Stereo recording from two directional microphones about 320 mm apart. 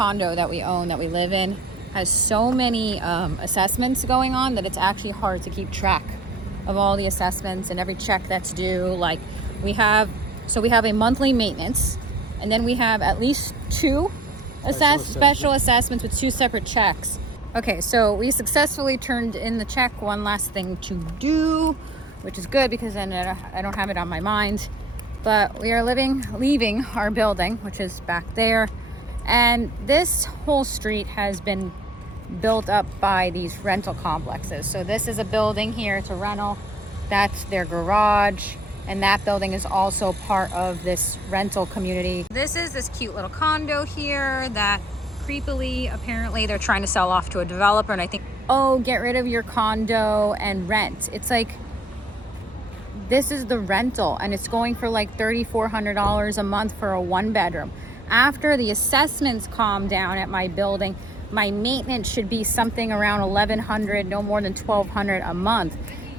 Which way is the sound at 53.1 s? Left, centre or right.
Centre.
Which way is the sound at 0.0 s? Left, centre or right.
Centre.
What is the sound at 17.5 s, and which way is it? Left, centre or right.
A woman's voice, centre.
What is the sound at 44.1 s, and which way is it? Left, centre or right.
Vehicle, centre.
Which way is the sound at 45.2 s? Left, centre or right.
Centre.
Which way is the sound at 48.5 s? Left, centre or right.
Centre.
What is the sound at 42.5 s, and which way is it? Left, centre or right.
Speech, centre.